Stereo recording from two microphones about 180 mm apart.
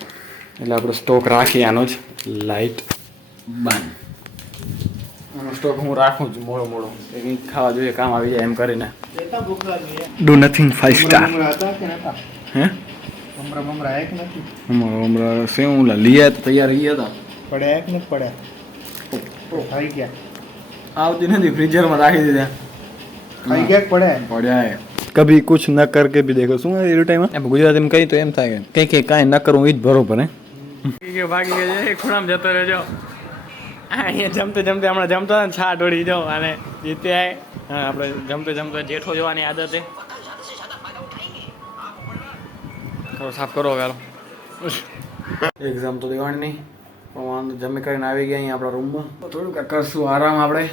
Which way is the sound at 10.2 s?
10° right (ahead or behind).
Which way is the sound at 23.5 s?
25° left (ahead or behind).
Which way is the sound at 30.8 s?
5° left (ahead or behind).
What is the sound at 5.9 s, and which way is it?
Speech, centre (ahead or behind).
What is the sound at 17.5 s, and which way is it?
Speech, 40° left (ahead or behind).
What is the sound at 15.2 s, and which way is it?
Speech, 10° right (ahead or behind).